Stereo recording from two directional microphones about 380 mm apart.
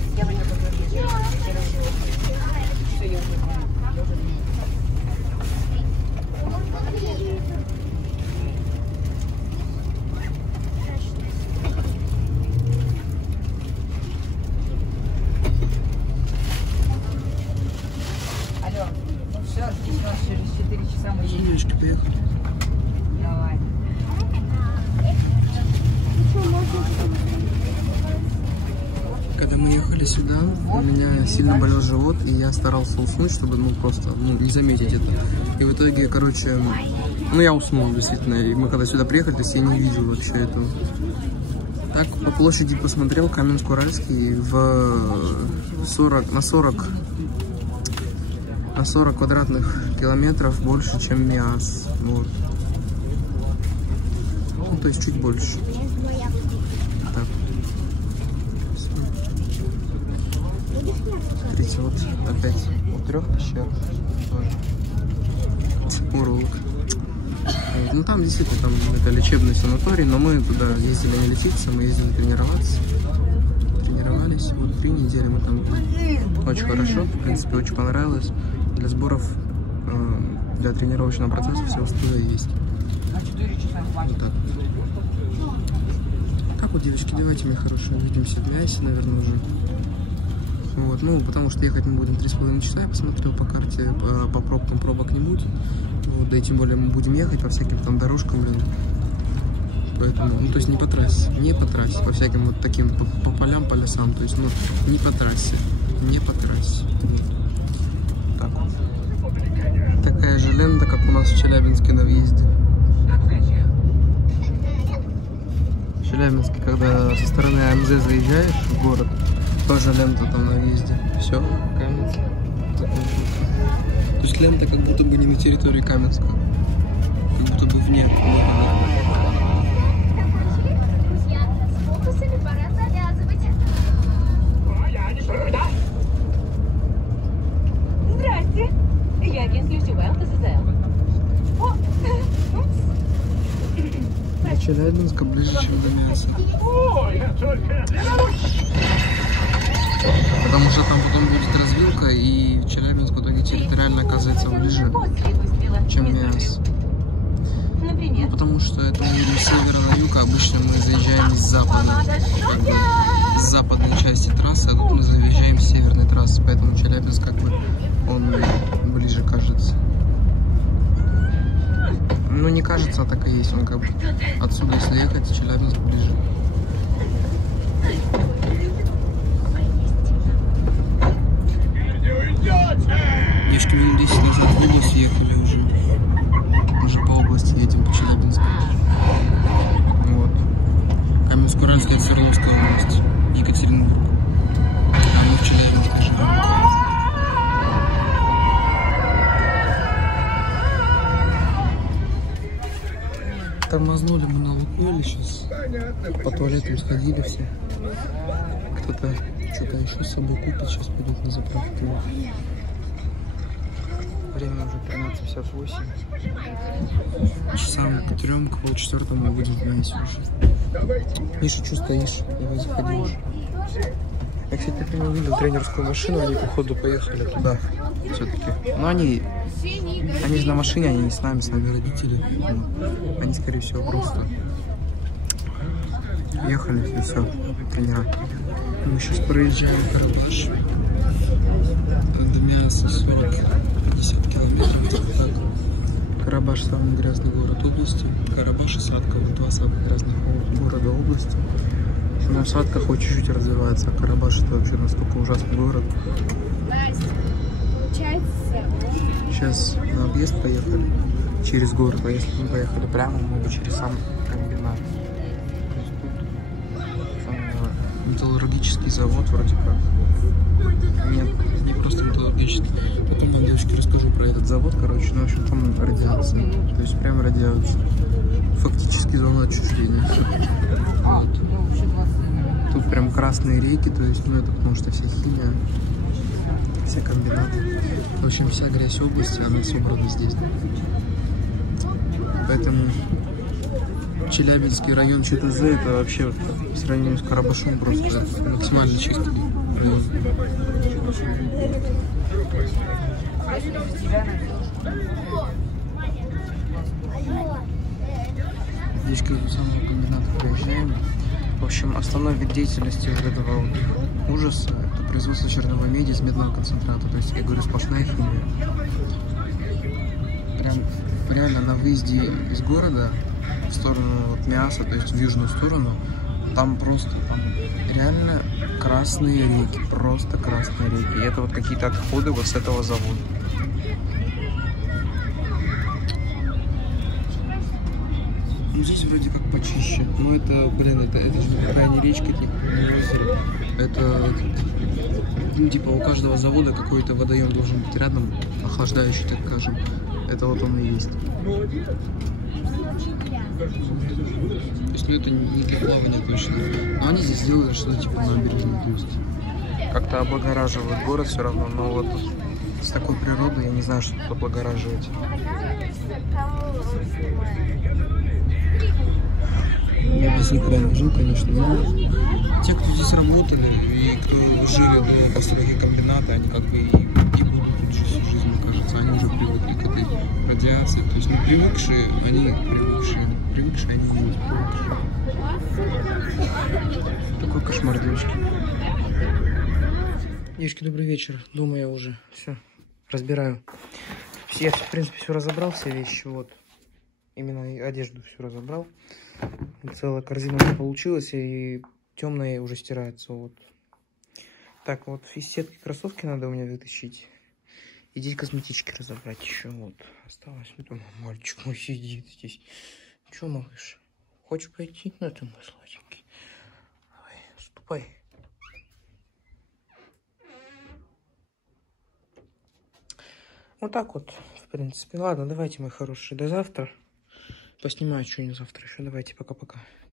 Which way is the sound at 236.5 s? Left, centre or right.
Centre.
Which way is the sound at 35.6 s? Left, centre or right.
Centre.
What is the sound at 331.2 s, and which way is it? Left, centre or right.
Speech, centre.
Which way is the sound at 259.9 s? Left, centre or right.
Centre.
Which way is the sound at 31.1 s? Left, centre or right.
Centre.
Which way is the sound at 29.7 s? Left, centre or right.
Centre.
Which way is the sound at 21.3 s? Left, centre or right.
Centre.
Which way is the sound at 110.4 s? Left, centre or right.
Centre.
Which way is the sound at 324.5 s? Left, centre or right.
Centre.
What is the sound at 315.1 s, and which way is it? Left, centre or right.
Speech, centre.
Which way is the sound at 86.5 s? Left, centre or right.
Centre.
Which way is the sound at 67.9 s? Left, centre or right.
Centre.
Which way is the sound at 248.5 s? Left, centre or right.
Centre.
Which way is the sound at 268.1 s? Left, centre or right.
Centre.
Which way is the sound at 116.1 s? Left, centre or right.
Centre.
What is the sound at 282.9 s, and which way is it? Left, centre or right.
Speech, centre.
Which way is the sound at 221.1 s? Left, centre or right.
Centre.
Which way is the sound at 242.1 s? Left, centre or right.
Centre.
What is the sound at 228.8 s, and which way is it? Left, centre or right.
Speech, centre.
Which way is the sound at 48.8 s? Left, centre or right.
Centre.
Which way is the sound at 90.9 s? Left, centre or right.
Centre.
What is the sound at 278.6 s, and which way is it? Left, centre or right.
Speech, centre.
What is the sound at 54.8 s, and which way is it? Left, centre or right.
Speech, centre.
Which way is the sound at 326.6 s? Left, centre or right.
Centre.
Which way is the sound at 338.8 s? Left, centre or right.
Centre.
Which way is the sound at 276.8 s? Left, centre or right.
Centre.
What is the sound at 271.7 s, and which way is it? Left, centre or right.
Speech, centre.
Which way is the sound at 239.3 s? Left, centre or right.
Centre.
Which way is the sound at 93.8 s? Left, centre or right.
Centre.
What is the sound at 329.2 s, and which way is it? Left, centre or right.
Speech, centre.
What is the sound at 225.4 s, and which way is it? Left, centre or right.
Speech, centre.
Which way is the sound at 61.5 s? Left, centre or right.
Centre.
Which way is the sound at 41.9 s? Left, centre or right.
Centre.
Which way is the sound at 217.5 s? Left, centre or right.
Centre.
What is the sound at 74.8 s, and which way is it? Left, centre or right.
Speech, centre.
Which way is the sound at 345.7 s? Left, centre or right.
Centre.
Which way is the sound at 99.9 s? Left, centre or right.
Centre.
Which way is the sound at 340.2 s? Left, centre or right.
Left.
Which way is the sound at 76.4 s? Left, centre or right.
Centre.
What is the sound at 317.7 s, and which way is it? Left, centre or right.
Speech, centre.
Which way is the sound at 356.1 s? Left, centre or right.
Centre.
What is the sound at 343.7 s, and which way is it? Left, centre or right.
Speech, centre.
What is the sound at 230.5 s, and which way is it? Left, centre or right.
Speech, centre.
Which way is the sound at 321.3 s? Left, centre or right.
Centre.